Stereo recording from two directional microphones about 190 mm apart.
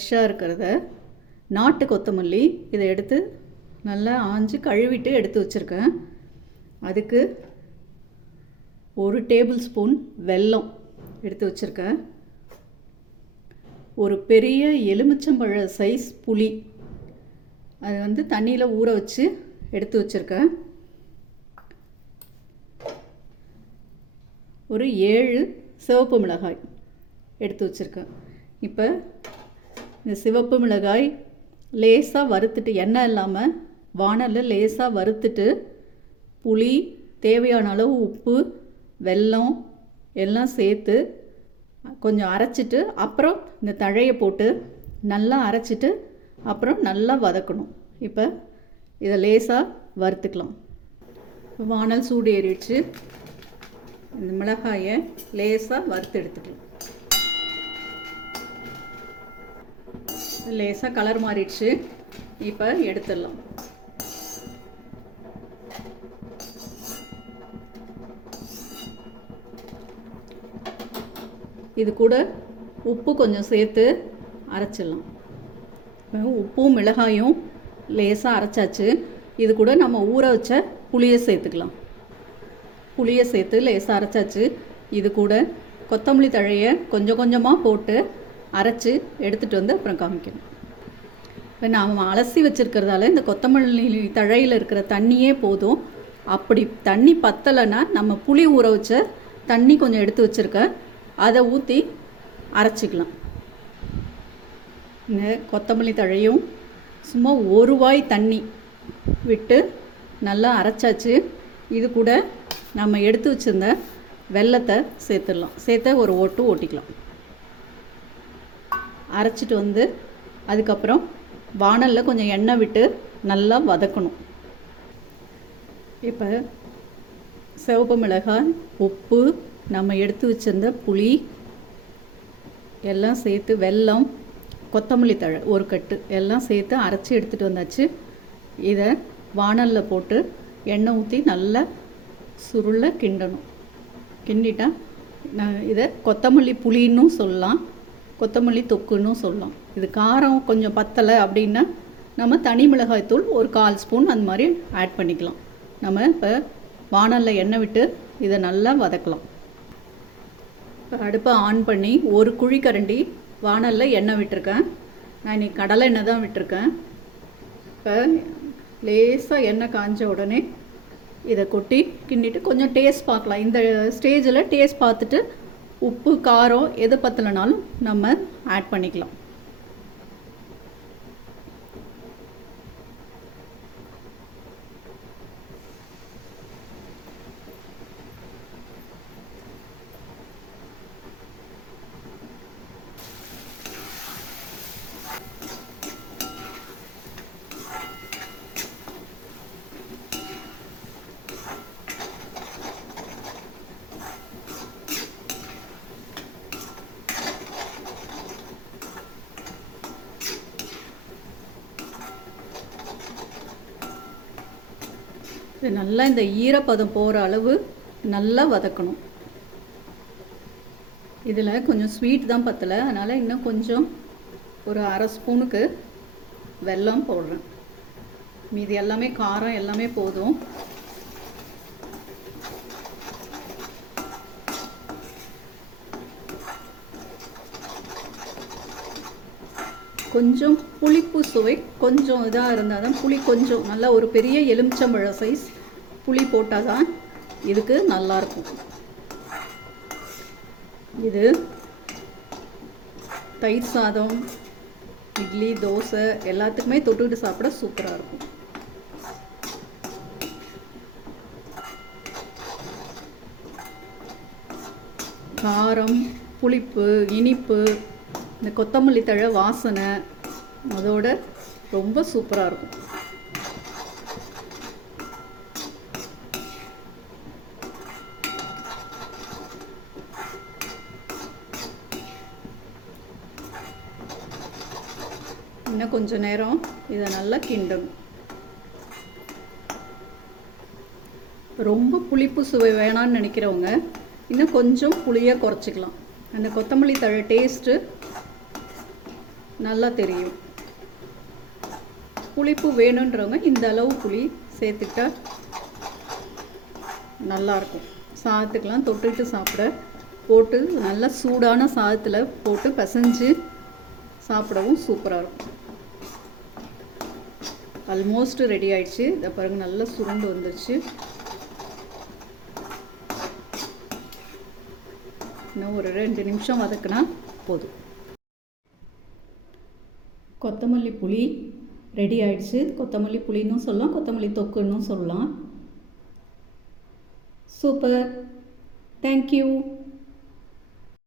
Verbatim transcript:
ஃப்ரெஷ்ஷாக இருக்கிறத நாட்டு கொத்தமல்லி இதை எடுத்து நல்லா ஆஞ்சு கழுவிட்டு எடுத்து வச்சுருக்கேன். அதுக்கு ஒரு டேபிள் ஸ்பூன் வெல்லம் எடுத்து வச்சுருக்கேன். ஒரு பெரிய எலுமிச்சம்பழ சைஸ் புளி அது வந்து தண்ணியில் ஊற வச்சு எடுத்து வச்சுருக்கேன். ஒரு ஏழு சிவப்பு மிளகாய் எடுத்து வச்சுருக்கேன். இப்போ இந்த சிவப்பு மிளகாய் லேசாக வறுத்துட்டு, எண்ணெய் இல்லாமல் வானலில் லேசாக வறுத்துட்டு, புளி, தேவையான அளவு உப்பு, வெல்லம் எல்லாம் சேர்த்து கொஞ்சம் அரைச்சிட்டு அப்புறம் இந்த தழையை போட்டு நல்லா அரைச்சிட்டு அப்புறம் நல்லா வதக்கணும். இப்போ இதை லேசாக வறுத்துக்கலாம். வானல் சூடு ஏறிடுச்சு. இந்த மிளகாயை லேசாக வறுத்து எடுத்துக்கலாம். லேசாக கலர் மாறிடுச்சு. இப்போ எடுத்துடலாம். இது கூட உப்பு கொஞ்சம் சேர்த்து அரைச்சிடலாம். உப்பும் மிளகாயும் லேசாக அரைச்சாச்சு. இது கூட நம்ம ஊற வச்ச புளியை சேர்த்துக்கலாம். புளியை சேர்த்து லேசாக அரைச்சாச்சு. இது கூட கொத்தமல்லி தழையை கொஞ்சம் கொஞ்சமாக போட்டு அரைச்சி எடுத்துகிட்டு வந்து அப்புறம் காமிக்கணும். இப்போ நாம் அலசி வச்சுருக்கிறதால இந்த கொத்தமல்லி தழையில் இருக்கிற தண்ணியே போதும். அப்படி தண்ணி பத்தலைன்னா நம்ம புளி ஊற வச்ச தண்ணி கொஞ்சம் எடுத்து வச்சுருக்கேன், அதை ஊற்றி அரைச்சிக்கலாம். இந்த கொத்தமல்லி தழையும் சும்மா ஒரு வாய் தண்ணி விட்டு நல்லா அரைச்சாச்சு. இது கூட நம்ம எடுத்து வச்சுருந்த வெல்லத்தை சேர்த்துடலாம். சேர்த்து ஒரு ஓட்டு ஓட்டிக்கலாம். அரைச்சிட்டு வந்து அதுக்கப்புறம் வானலில் கொஞ்சம் எண்ணெய் விட்டு நல்லா வதக்கணும். இப்போ சிவப்பு மிளகாய், உப்பு, நம்ம எடுத்து வச்சிருந்த புளி எல்லாம் சேர்த்து, வெல்லம், கொத்தமல்லி தழை ஒரு கட்டு எல்லாம் சேர்த்து அரைச்சி எடுத்துகிட்டு வந்தாச்சு. இதை வானலில் போட்டு எண்ணெய் ஊற்றி நல்லா சுருளை கிண்டணும். கிண்டிட்டா நான் இதை கொத்தமல்லி புளின்னு சொல்லலாம், கொத்தமல்லி தொக்குன்னு சொல்லலாம். இது காரம் கொஞ்சம் பத்தலை அப்படின்னா நம்ம தனி மிளகாய்த்தூள் ஒரு கால் ஸ்பூன் அந்த மாதிரி ஆட் பண்ணிக்கலாம். நம்ம இப்போ வானலில் எண்ணெய் விட்டு இதை நல்லா வதக்கலாம். இப்போ அடுப்பை ஆன் பண்ணி ஒரு குழி கரண்டி வானலில் எண்ணெய் விட்டுருக்கேன். நான் இன்றைக்கி கடலை எண்ணெய் தான் விட்டுருக்கேன். இப்போ லேசாக எண்ணெய் காஞ்ச உடனே இதை கொட்டி கிண்டிட்டு கொஞ்சம் டேஸ்ட் பார்க்கலாம். இந்த ஸ்டேஜில் டேஸ்ட் பார்த்துட்டு உப்பு காரம் எது பத்தலைனாலும் நம்ம ஆட் பண்ணிக்கலாம். இது நல்லா இந்த ஈரப்பதம் போகிற அளவு நல்லா வதக்கணும். இதில் கொஞ்சம் ஸ்வீட் தான் பத்தலை, அதனால் இன்னும் கொஞ்சம் ஒரு அரை ஸ்பூனுக்கு வெல்லம் போடுறேன். மீதி எல்லாமே காரம் எல்லாமே போதும். கொஞ்சம் புளிப்பு சுவை கொஞ்சம் இதாக இருந்தால் தான், புளி கொஞ்சம் நல்லா ஒரு பெரிய எலுமிச்சம்பழ சைஸ் புளி போட்டால் தான் இதுக்கு நல்லாயிருக்கும். இது தயிர் சாதம், இட்லி, தோசை எல்லாத்துக்குமே தொட்டுக்கிட்டு சாப்பிட சூப்பராக இருக்கும். காரம், புளிப்பு, இனிப்பு, இந்த கொத்தமல்லி தழை வாசனை அதோட ரொம்ப சூப்பராக இருக்கும். இன்னும் கொஞ்சம் நேரம் இதை நல்லா கிண்டணும். ரொம்ப புளிப்பு சுவை வேணான்னு நினைக்கிறவங்க இன்னும் கொஞ்சம் புளியை குறைச்சிக்கலாம். அந்த கொத்தமல்லி தழை டேஸ்ட்டு நல்லா தெரியும். புளிப்பு வேணுன்றவங்க இந்த அளவு புளி சேர்த்துக்கிட்டா நல்லாயிருக்கும். சாதத்துக்கெலாம் தொட்டுக்கிட்டு சாப்பிட போட்டு நல்லா சூடான சாதத்தில் போட்டு பிசைஞ்சு சாப்பிடவும் சூப்பராக இருக்கும். ஆல்மோஸ்ட் ரெடி ஆயிடுச்சு. இதை பாருங்கள், நல்லா சுருண்டு வந்துடுச்சு. இன்னும் ஒரு ரெண்டு நிமிஷம் வதக்குனா போதும். கொத்தமல்லி புளி ரெடி ஆயிடுச்சு. கொத்தமல்லி புளின்னு சொல்லலாம், கொத்தமல்லி தொக்குன்னு சொல்லலாம். சூப்பர். தேங்க்யூ.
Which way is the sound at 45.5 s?
45° right (ahead or behind).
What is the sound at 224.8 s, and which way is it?
A woman's voice, 60° right (ahead or behind).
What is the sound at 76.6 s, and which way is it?
A woman's voice, 45° right (ahead or behind).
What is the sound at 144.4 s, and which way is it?
Speech, 50° right (ahead or behind).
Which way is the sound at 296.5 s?
60° right (ahead or behind).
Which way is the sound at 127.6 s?
50° right (ahead or behind).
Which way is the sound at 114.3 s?
50° right (ahead or behind).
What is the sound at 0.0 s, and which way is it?
Speech, 50° right (ahead or behind).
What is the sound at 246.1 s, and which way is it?
Speech, 60° right (ahead or behind).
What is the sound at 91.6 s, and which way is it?
A woman's voice, 50° right (ahead or behind).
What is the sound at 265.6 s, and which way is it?
Speech, 60° right (ahead or behind).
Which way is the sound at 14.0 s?
45° right (ahead or behind).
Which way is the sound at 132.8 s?
55° right (ahead or behind).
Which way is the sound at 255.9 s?
60° right (ahead or behind).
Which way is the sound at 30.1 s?
40° right (ahead or behind).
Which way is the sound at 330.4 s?
35° right (ahead or behind).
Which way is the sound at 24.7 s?
45° right (ahead or behind).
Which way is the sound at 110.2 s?
50° right (ahead or behind).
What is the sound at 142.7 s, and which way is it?
Speech, 50° right (ahead or behind).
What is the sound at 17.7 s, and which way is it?
Speech, 50° right (ahead or behind).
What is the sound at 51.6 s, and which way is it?
Speech, 50° right (ahead or behind).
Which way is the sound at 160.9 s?
60° right (ahead or behind).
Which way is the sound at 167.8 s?
55° right (ahead or behind).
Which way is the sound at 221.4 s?
55° right (ahead or behind).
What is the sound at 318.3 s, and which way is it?
Speech, 65° right (ahead or behind).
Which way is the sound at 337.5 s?
30° right (ahead or behind).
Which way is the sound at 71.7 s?
50° right (ahead or behind).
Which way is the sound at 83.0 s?
45° right (ahead or behind).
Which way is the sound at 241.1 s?
60° right (ahead or behind).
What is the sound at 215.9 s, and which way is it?
A woman's voice, 55° right (ahead or behind).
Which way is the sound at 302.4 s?
65° right (ahead or behind).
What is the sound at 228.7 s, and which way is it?
Speech, 60° right (ahead or behind).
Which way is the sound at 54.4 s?
65° right (ahead or behind).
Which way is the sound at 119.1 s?
45° right (ahead or behind).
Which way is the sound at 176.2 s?
50° right (ahead or behind).